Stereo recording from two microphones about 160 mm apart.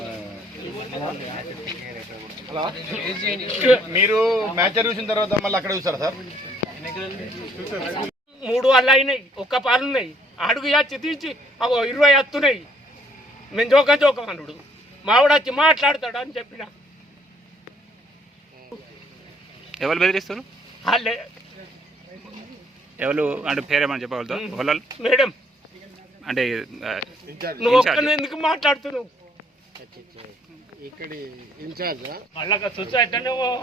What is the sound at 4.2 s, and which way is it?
Speech, centre (ahead or behind).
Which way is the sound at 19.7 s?
Centre (ahead or behind).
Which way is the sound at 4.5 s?
20° right (ahead or behind).